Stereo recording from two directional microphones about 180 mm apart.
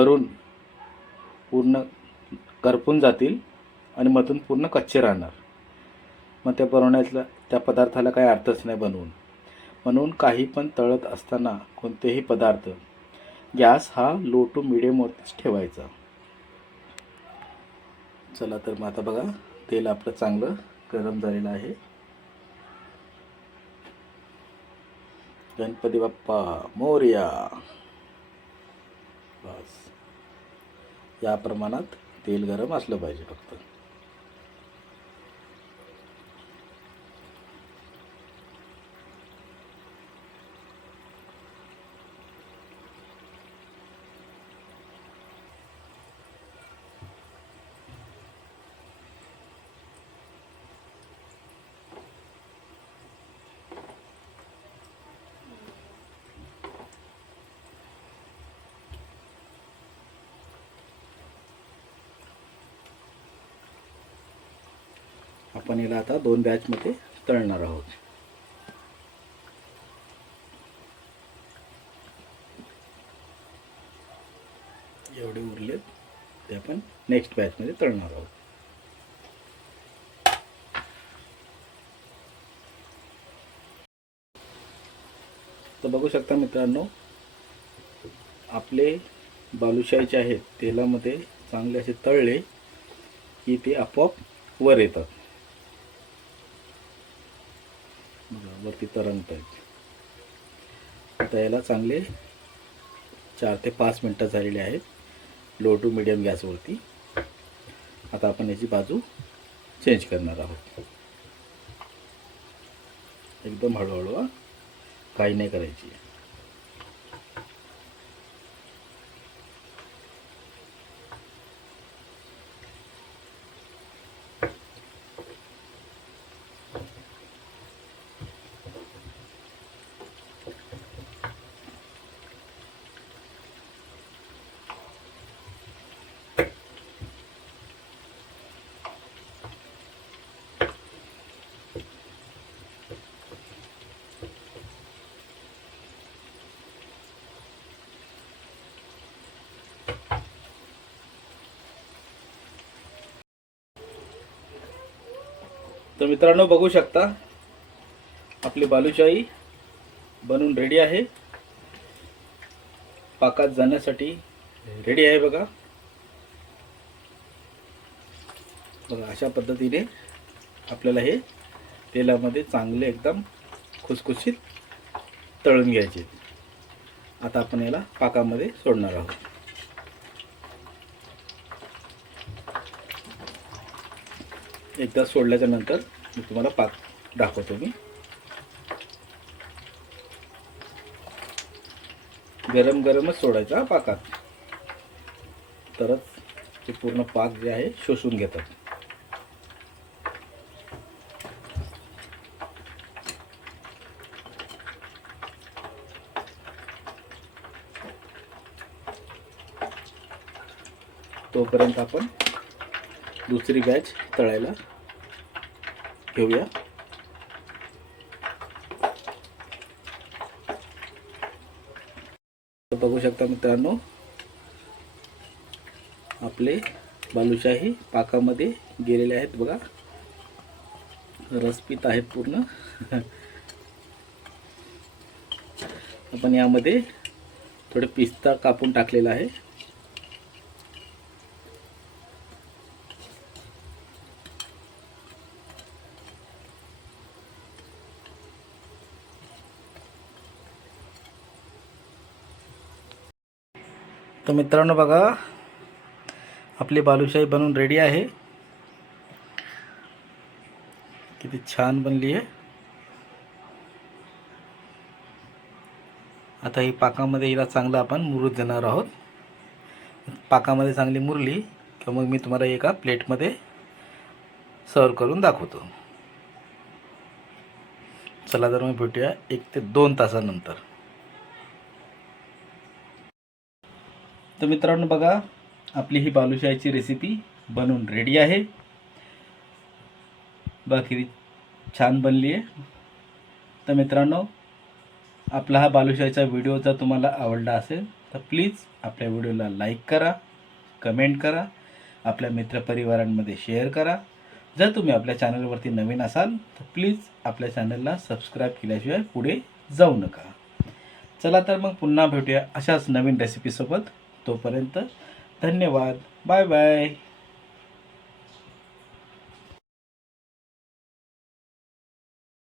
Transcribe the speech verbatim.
करून पूर्ण करपून जातील आणि मधून पूर्ण कच्चे राहणार. मग त्या बनवण्यातला त्या पदार्थाला काही अर्थच नाही बनवून. म्हणून काही पण तळत असताना कोणतेही पदार्थ गॅस हा लो टू मिडियमवरतीच ठेवायचा. चला तर मग आता बघा तेल आपलं चांगलं गरम झालेलं आहे. गणपती बाप्पा मोरया. बस या प्रमाणात तेल गरम असलं पाहिजे फक्त. आपण याला आता दोन बॅचमध्ये तळणार आहोत. जेवढे उरलेत ते आपण नेक्स्ट बॅचमध्ये तळणार आहोत. तर बघू शकता मित्रांनो, आपले बालुशाहीचे आहेत तेलामध्ये चांगले असे तळले की ते आपोआप वर येतात. वरती तरंगत आहेत. आता याला चांगले चार ते पाच मिनटं झालेले आहेत लो टू मिडियम गॅसवरती. आता आपण याची बाजू चेंज करणार आहोत. एकदम हळूहळू, काही नाही करायची. तर मित्रांनो बघू शकता आपली बालुशाही बनवून रेडी आहे. पाकात जाण्यासाठी रेडी आहे बघा. बघा अशा पद्धतीने आपल्याला हे तेलामध्ये चांगले एकदम खुसखुशीत तळून घ्यायचे। आता आपण याला पाकामध्ये सोडणार आहोत। एकदा सोडल्याच्या नंतर मी तुम्हाला पाक दाखवतो। मी गरम गरमच सोडायचा पाकात, तरच ते पूर्ण पाक जे आहे शोषून घेतात। तोपर्यंत आपण दुसरी बॅच तळायला घेऊया। बघू शकता मित्रांनो, आपले बालुशाही पाकामध्ये गेलेले आहेत बघा, रसपीत आहेत पूर्ण। आपण यामध्ये थोडे पिस्ता कापून टाकलेला आहे। तर मित्रांनो बघा, आपली बालुशाही बनवून रेडी आहे। किती छान बनली आहे। आता ही पाकामध्ये हिला चांगलं आपण मुरू देणार आहोत। पाकामध्ये चांगली मुरली की मग मी तुम्हाला एका प्लेटमध्ये सर्व करून दाखवतो। चला तर मग भेटूया एक ते दोन तासानंतर। तर मित्रांनो बघा, आपली ही बालुशाहीची रेसिपी बनवून रेडी आहे। बाकी छान बनली आहे। तर मित्रांनो, आपला हा बालुशाहीचा व्हिडिओ जर तुम्हाला आवडला असेल तर प्लीज आपल्या व्हिडिओला लाईक करा, कमेंट करा, आपल्या मित्रपरिवारांमध्ये शेअर करा। जर तुम्ही आपल्या चॅनलवरती नवीन असाल तर प्लीज आपल्या चॅनलला सबस्क्राईब केल्याशिवाय पुढे जाऊ नका। चला तर मग पुन्हा भेटूया अशाच नवीन रेसिपीसोबत। तोपर्यंत धन्यवाद, बाय बाय।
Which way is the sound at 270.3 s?
5° right (ahead or behind).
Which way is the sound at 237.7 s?
60° right (ahead or behind).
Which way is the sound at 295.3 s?
5° left (ahead or behind).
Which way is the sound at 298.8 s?
Centre (ahead or behind).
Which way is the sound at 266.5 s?
5° right (ahead or behind).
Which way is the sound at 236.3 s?
60° right (ahead or behind).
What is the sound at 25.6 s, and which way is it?
Speech, 5° right (ahead or behind).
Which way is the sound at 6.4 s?
10° left (ahead or behind).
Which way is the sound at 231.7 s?
60° right (ahead or behind).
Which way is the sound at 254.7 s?
10° right (ahead or behind).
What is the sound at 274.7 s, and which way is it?
Speech, 5° right (ahead or behind).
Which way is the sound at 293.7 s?
5° left (ahead or behind).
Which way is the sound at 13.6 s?
10° left (ahead or behind).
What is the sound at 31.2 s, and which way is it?
Speech, centre (ahead or behind).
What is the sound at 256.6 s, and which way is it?
Speech, 10° right (ahead or behind).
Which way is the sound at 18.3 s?
5° left (ahead or behind).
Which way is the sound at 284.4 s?
15° left (ahead or behind).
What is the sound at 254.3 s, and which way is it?
A man's voice, 30° right (ahead or behind).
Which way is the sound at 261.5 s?
5° right (ahead or behind).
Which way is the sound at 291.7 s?
10° left (ahead or behind).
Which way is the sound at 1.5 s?
15° left (ahead or behind).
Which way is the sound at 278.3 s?
5° right (ahead or behind).